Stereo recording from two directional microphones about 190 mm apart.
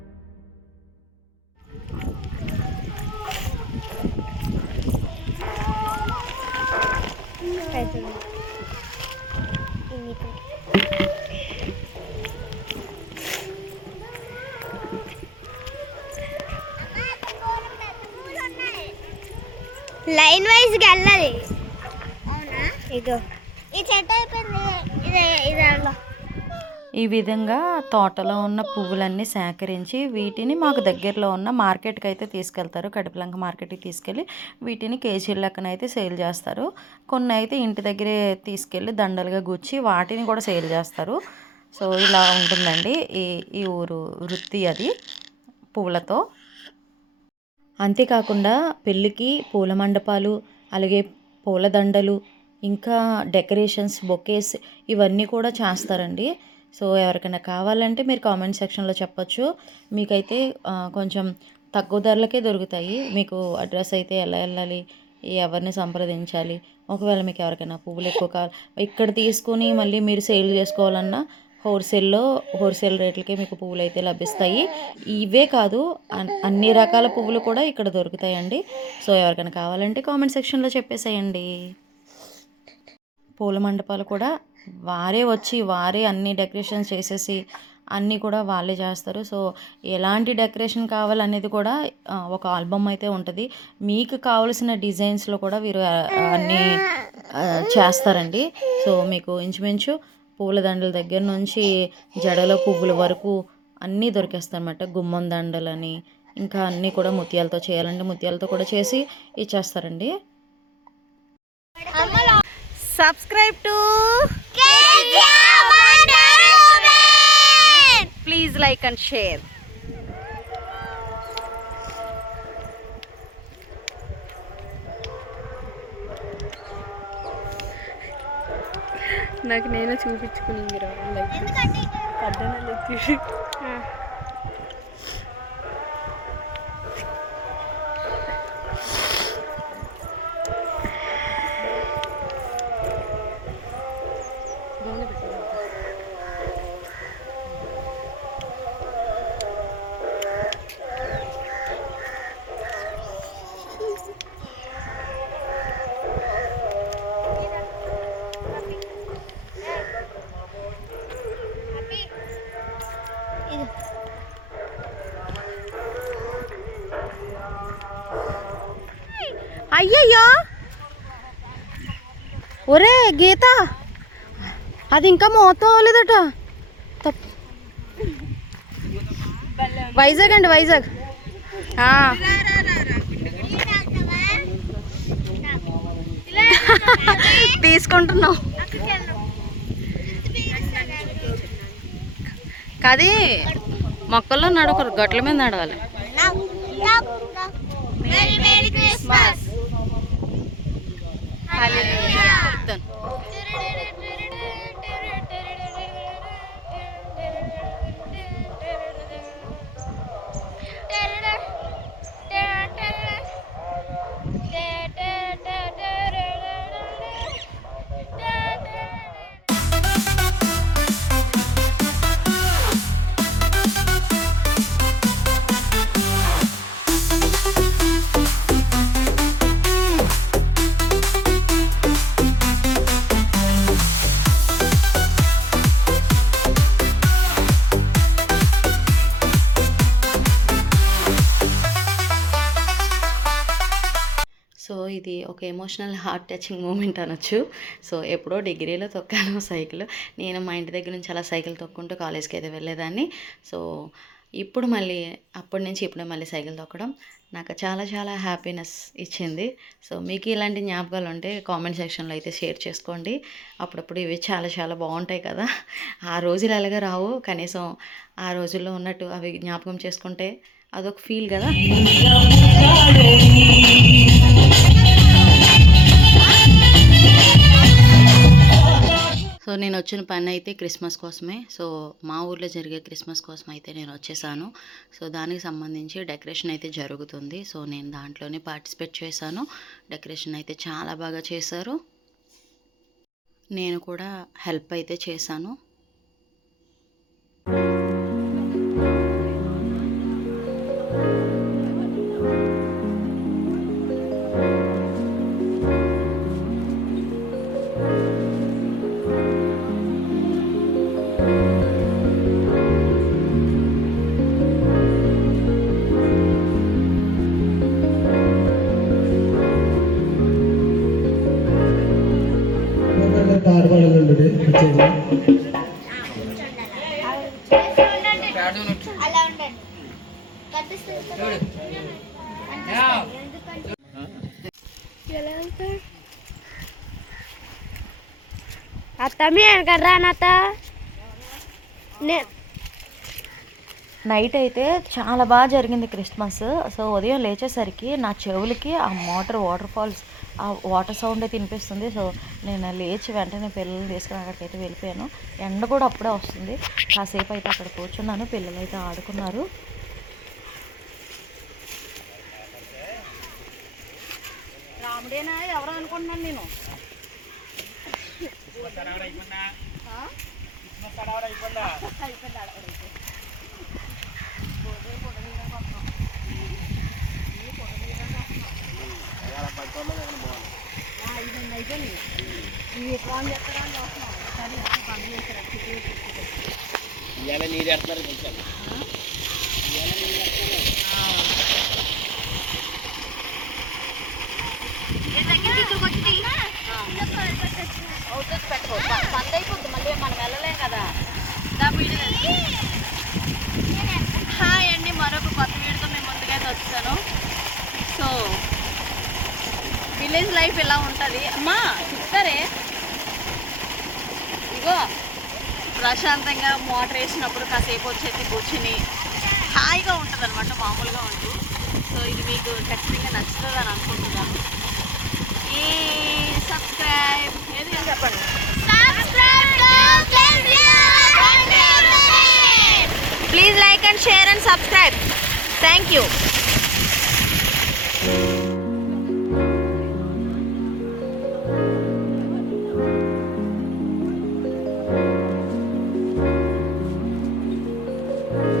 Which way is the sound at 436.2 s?
Centre (ahead or behind).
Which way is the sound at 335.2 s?
50° left (ahead or behind).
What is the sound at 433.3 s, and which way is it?
Speech, 5° right (ahead or behind).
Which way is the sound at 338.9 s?
10° left (ahead or behind).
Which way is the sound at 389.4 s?
45° left (ahead or behind).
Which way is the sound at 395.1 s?
10° left (ahead or behind).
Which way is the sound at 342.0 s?
5° left (ahead or behind).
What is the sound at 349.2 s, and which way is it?
Speech, 10° right (ahead or behind).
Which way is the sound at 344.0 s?
15° right (ahead or behind).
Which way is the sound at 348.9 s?
25° right (ahead or behind).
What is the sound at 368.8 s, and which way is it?
Speech, 70° left (ahead or behind).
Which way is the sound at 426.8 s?
5° left (ahead or behind).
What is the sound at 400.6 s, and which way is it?
Speech, 5° right (ahead or behind).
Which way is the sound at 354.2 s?
10° right (ahead or behind).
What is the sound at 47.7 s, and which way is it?
Speech, 20° right (ahead or behind).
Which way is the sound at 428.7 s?
10° left (ahead or behind).